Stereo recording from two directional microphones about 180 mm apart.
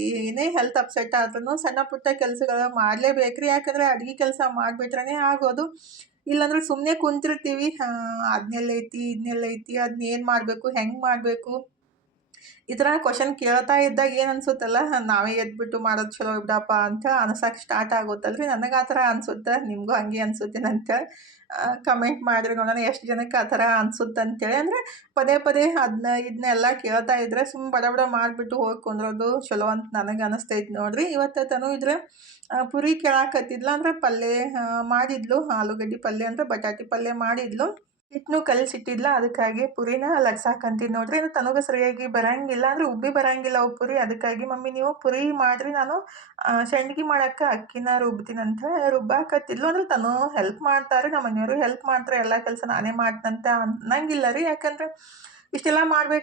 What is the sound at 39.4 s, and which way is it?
A woman's voice, 90° right.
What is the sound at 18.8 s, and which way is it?
A woman's voice, 25° right (ahead or behind).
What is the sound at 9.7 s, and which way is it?
Speech, 25° right (ahead or behind).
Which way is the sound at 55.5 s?
25° right (ahead or behind).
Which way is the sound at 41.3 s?
25° right (ahead or behind).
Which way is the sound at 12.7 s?
25° right (ahead or behind).